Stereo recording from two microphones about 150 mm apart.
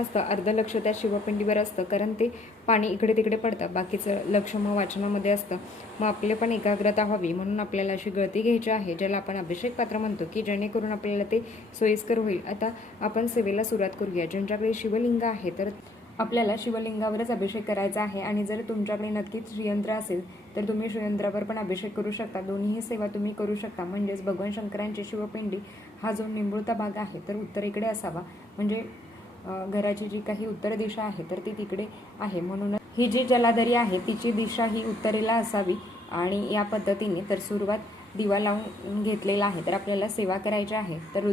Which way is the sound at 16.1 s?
20° left (ahead or behind).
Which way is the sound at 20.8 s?
20° left (ahead or behind).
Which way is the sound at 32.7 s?
25° left (ahead or behind).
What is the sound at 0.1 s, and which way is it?
A woman's voice, 50° left (ahead or behind).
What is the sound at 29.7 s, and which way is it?
A woman's voice, 20° left (ahead or behind).